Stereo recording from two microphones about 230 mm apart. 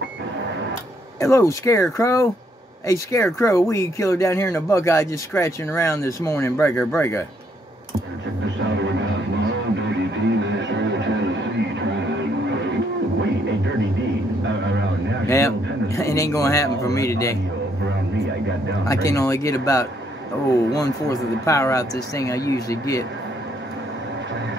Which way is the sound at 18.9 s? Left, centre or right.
Centre.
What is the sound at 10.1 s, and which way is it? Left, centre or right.
Music, right.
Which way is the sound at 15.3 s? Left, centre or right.
Centre.